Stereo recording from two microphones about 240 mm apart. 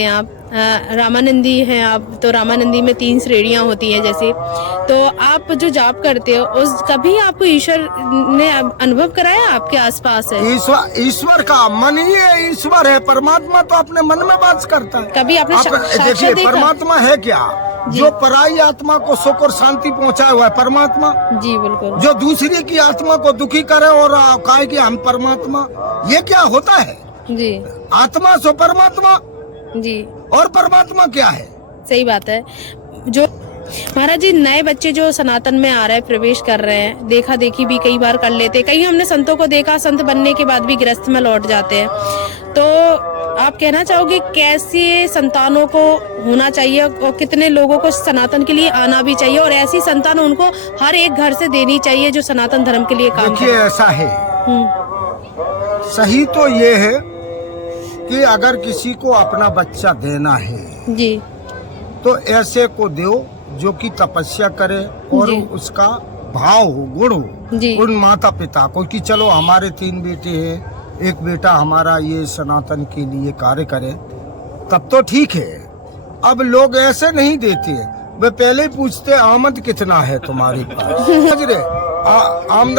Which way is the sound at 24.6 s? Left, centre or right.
Centre.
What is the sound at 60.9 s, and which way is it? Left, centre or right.
A woman's voice, left.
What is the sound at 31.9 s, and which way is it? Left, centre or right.
Speech, left.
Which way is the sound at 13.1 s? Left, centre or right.
Left.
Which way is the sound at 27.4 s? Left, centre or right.
Left.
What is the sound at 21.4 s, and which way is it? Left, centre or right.
Speech, left.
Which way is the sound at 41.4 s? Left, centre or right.
Left.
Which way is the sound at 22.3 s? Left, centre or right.
Centre.